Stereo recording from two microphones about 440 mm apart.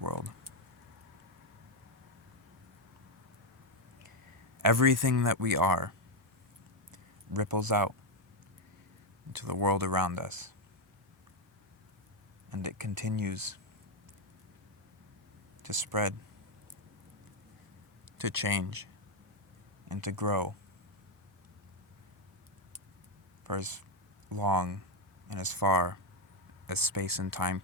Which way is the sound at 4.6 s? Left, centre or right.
Right.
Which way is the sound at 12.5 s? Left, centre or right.
Right.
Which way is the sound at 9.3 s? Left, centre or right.
Right.